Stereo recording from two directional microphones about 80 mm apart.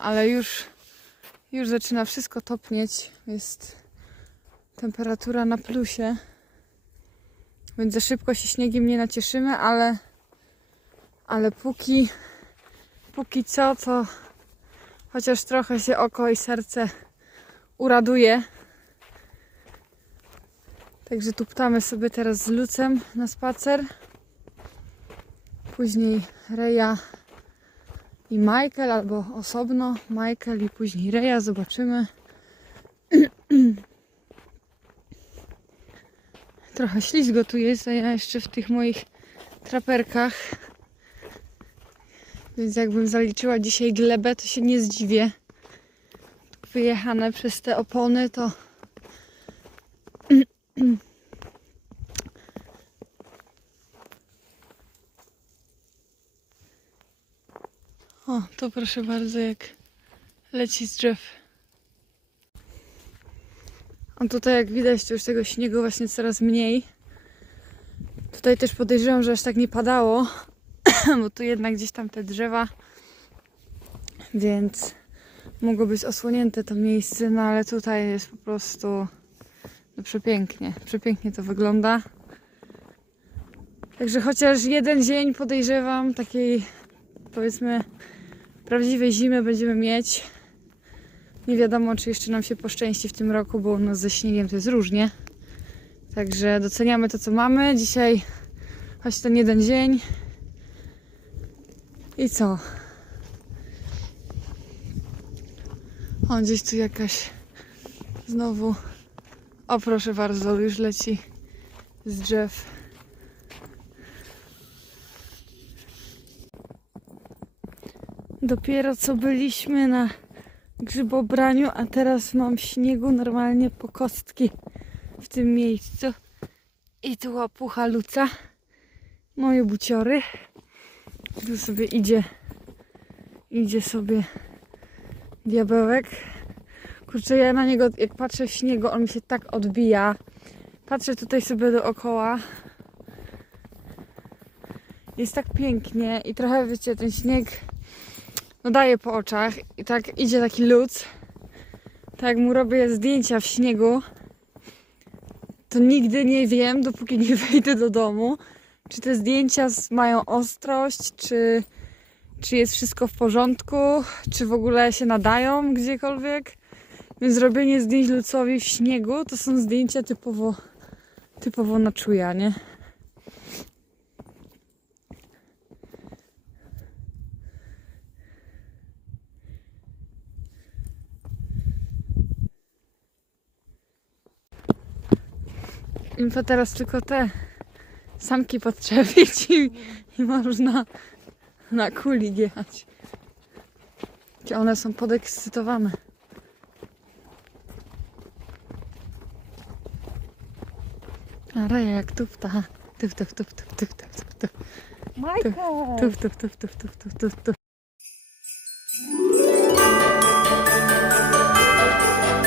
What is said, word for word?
ale już, już zaczyna wszystko topnieć. Jest temperatura na plusie, więc za szybko się śniegiem nie nacieszymy, ale, ale póki, póki co, to chociaż trochę się oko i serce uraduje. Także tuptamy sobie teraz z Lucem na spacer. Później Reja i Michael, albo osobno Michael i później Reja, zobaczymy. Trochę ślizgo tu jest, a ja jeszcze w tych moich traperkach. Więc jakbym zaliczyła dzisiaj glebę, to się nie zdziwię. Wyjechane przez te opony, to o, to proszę bardzo, jak leci z drzew. A tutaj, jak widać, to już tego śniegu właśnie coraz mniej. Tutaj też podejrzewam, że aż tak nie padało, bo tu jednak gdzieś tam te drzewa, więc mogło być osłonięte to miejsce, no ale tutaj jest po prostu no przepięknie, przepięknie to wygląda. Także chociaż jeden dzień, podejrzewam, takiej powiedzmy prawdziwej zimy będziemy mieć. Nie wiadomo, czy jeszcze nam się poszczęści w tym roku, bo u nas ze śniegiem to jest różnie. Także doceniamy to, co mamy. Dzisiaj choć ten jeden dzień. I co? O, gdzieś tu jakaś znowu... O, proszę bardzo, już leci z drzew. Dopiero co byliśmy na grzybobraniu, a teraz mam śniegu normalnie po kostki w tym miejscu. I tu łapucha Luca, moje buciory. Tu sobie idzie, idzie sobie diabełek. Kurczę, ja na niego, jak patrzę w śniegu, on mi się tak odbija. Patrzę tutaj sobie dookoła. Jest tak pięknie i trochę, wiecie, ten śnieg no daje po oczach i tak idzie taki lód. Tak jak mu robię zdjęcia w śniegu, to nigdy nie wiem, dopóki nie wejdę do domu, czy te zdjęcia mają ostrość, czy, czy jest wszystko w porządku, czy w ogóle się nadają gdziekolwiek. Więc robienie zdjęć Lucowi w śniegu to są zdjęcia typowo, typowo na czuja, nie? Impa teraz tylko te samki podtrzepić i, i można na kuli jechać. Gdzie one są podekscytowane. A Reja jak tupta. Tup, tup, tup, tup, tup, tup, tup. Michael! Tup, tup, tup, tup, tup, tup, tup, tup.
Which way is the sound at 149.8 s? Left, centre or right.
Left.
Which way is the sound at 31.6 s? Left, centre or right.
Left.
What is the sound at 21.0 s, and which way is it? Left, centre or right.
Speech, left.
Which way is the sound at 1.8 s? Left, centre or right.
Left.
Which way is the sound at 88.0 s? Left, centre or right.
Centre.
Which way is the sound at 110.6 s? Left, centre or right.
Left.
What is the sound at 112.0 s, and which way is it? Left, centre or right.
Speech, left.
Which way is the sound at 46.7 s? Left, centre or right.
Left.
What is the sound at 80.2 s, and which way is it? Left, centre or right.
Speech, left.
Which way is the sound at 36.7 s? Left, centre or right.
Left.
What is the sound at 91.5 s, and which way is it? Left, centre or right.
Speech, left.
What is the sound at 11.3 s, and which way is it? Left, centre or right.
Speech, left.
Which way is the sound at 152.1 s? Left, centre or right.
Left.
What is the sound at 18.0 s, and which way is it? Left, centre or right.
Speech, left.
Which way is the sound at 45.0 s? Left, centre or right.
Left.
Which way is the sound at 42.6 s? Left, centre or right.
Left.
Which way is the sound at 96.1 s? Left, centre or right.
Left.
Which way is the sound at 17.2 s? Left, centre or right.
Left.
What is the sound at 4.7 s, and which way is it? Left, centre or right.
Speech, left.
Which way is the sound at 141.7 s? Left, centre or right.
Left.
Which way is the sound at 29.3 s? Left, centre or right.
Left.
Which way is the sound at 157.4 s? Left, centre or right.
Left.